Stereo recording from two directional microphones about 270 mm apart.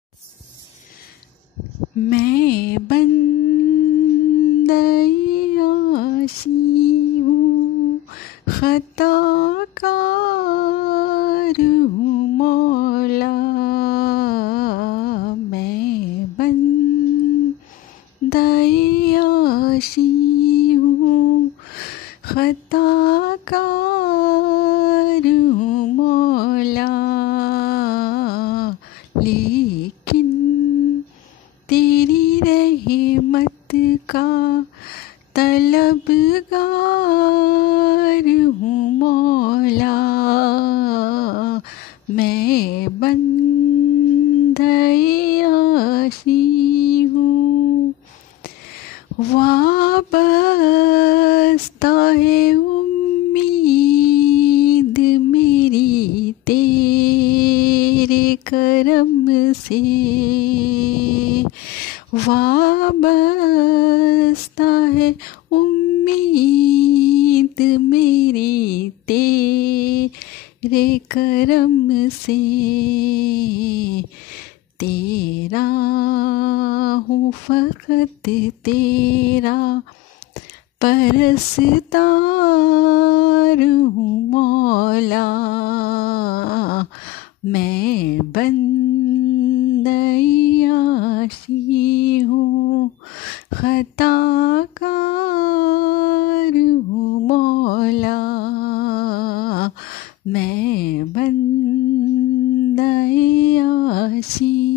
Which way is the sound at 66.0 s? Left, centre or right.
Left.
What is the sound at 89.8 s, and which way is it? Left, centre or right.
Music, left.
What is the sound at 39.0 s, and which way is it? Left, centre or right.
Music, left.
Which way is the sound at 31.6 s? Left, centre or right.
Left.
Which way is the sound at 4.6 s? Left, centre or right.
Left.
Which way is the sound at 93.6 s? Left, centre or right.
Left.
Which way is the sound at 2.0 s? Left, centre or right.
Left.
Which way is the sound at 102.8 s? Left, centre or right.
Left.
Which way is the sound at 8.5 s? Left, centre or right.
Left.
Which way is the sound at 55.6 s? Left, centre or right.
Left.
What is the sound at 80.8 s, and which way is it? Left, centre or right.
Music, left.